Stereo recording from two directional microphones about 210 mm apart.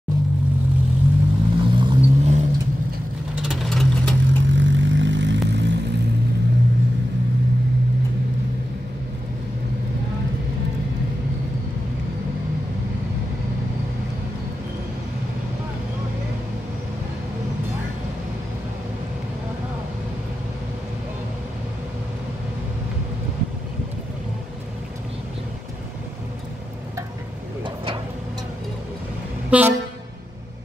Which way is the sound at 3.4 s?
Centre (ahead or behind).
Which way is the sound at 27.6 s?
25° right (ahead or behind).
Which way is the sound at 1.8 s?
30° right (ahead or behind).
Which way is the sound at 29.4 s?
10° right (ahead or behind).